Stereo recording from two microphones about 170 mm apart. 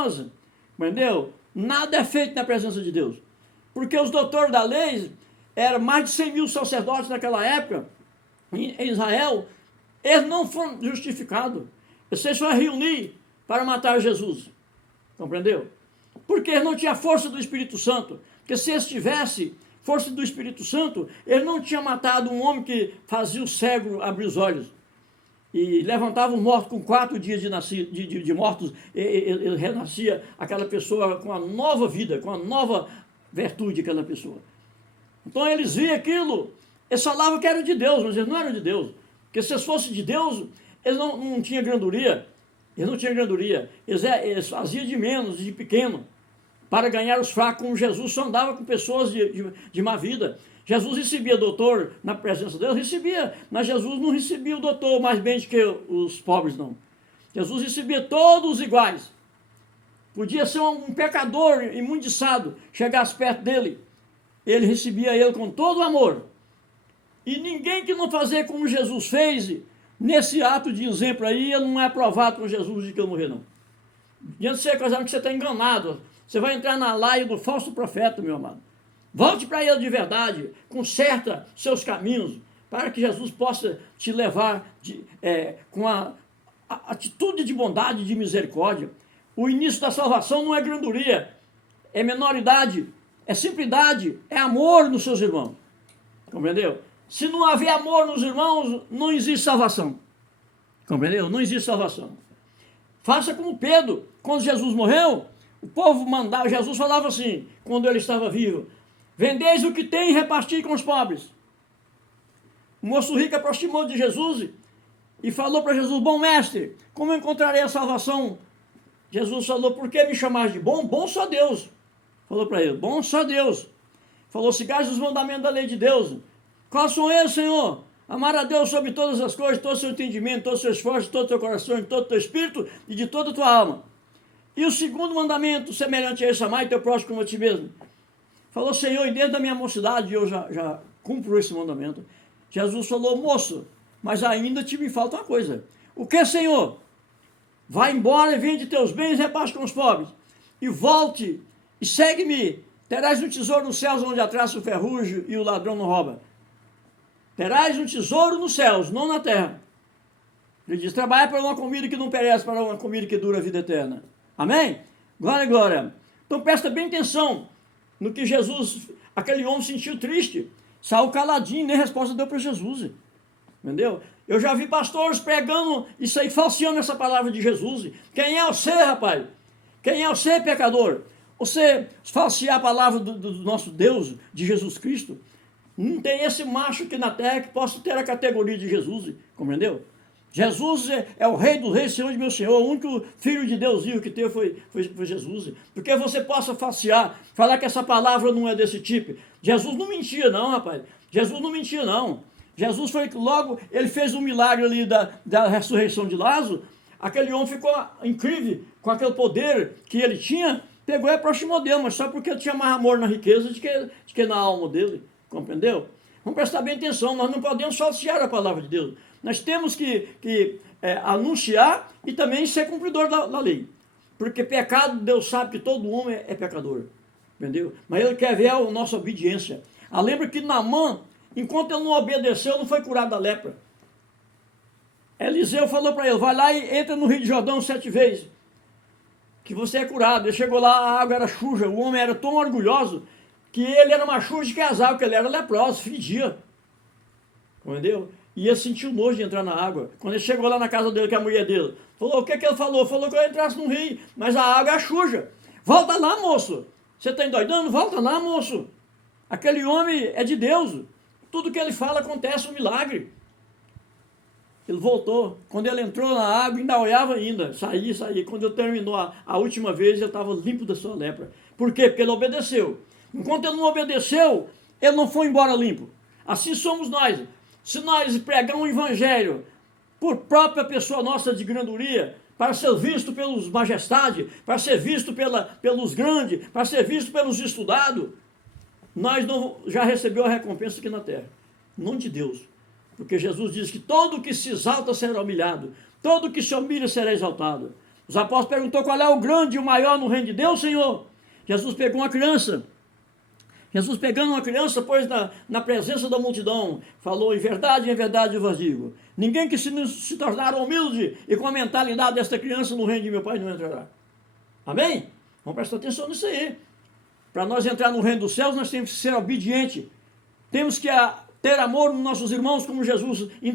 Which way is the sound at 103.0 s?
50° right (ahead or behind).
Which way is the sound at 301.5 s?
60° right (ahead or behind).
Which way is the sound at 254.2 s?
55° right (ahead or behind).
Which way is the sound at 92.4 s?
60° right (ahead or behind).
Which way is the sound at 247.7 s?
55° right (ahead or behind).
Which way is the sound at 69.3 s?
65° right (ahead or behind).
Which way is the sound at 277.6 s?
55° right (ahead or behind).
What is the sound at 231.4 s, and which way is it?
A man's voice, 60° right (ahead or behind).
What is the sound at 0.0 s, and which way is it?
A woman's voice, 55° right (ahead or behind).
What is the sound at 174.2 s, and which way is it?
Speech, 55° right (ahead or behind).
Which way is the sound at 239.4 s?
55° right (ahead or behind).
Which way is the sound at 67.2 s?
55° right (ahead or behind).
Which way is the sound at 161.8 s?
60° right (ahead or behind).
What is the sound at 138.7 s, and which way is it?
A man's voice, 60° right (ahead or behind).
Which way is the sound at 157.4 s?
55° right (ahead or behind).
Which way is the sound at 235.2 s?
55° right (ahead or behind).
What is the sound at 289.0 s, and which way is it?
Speech, 55° right (ahead or behind).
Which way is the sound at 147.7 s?
55° right (ahead or behind).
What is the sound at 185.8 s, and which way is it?
A man's voice, 55° right (ahead or behind).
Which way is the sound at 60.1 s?
55° right (ahead or behind).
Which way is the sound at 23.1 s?
55° right (ahead or behind).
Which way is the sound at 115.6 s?
60° right (ahead or behind).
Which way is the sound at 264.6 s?
60° right (ahead or behind).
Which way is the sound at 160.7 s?
60° right (ahead or behind).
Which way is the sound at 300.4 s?
55° right (ahead or behind).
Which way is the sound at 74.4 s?
55° right (ahead or behind).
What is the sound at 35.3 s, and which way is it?
A man's voice, 60° right (ahead or behind).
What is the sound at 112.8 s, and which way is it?
Speech, 60° right (ahead or behind).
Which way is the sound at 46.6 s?
55° right (ahead or behind).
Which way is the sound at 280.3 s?
60° right (ahead or behind).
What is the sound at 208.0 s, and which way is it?
Speech, 55° right (ahead or behind).